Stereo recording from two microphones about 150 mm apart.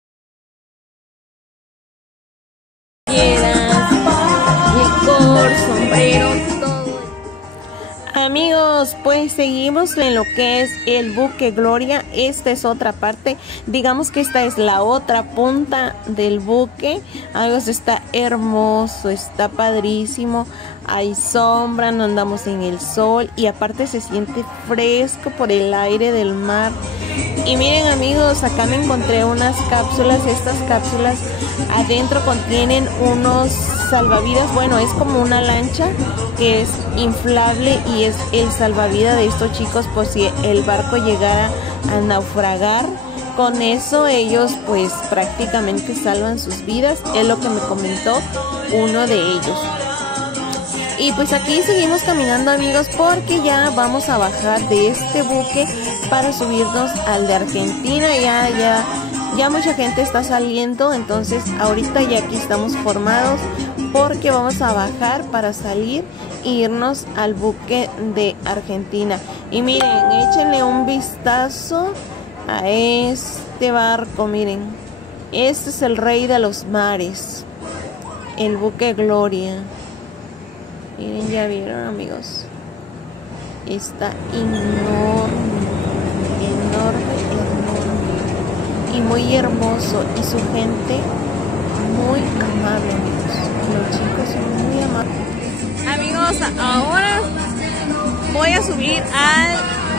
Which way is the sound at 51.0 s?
30° left (ahead or behind).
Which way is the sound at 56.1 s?
25° left (ahead or behind).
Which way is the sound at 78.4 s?
30° left (ahead or behind).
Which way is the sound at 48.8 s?
35° left (ahead or behind).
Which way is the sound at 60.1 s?
30° left (ahead or behind).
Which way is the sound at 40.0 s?
35° left (ahead or behind).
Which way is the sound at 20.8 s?
35° left (ahead or behind).